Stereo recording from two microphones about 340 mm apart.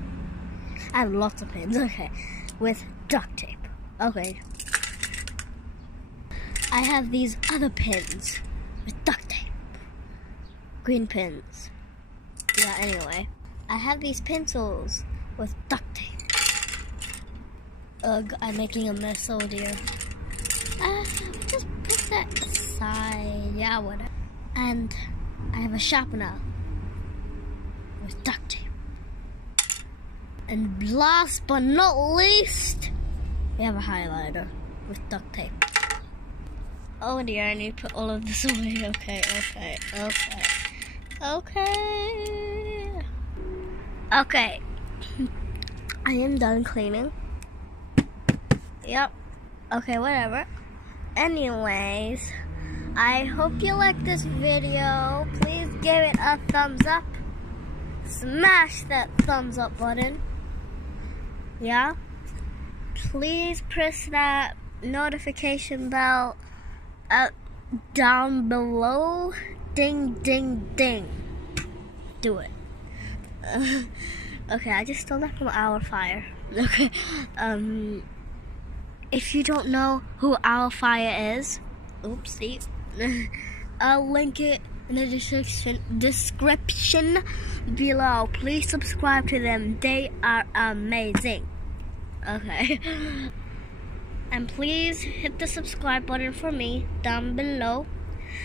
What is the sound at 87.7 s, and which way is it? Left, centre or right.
Speech, centre.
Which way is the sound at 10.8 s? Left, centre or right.
Centre.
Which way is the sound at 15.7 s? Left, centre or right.
Centre.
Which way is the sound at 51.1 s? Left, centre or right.
Centre.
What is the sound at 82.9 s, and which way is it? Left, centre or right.
A woman's voice, centre.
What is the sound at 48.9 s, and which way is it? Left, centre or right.
A woman's voice, centre.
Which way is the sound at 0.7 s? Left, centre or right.
Centre.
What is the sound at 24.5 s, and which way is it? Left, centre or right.
A woman's voice, centre.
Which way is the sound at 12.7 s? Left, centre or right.
Left.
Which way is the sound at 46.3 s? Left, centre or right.
Left.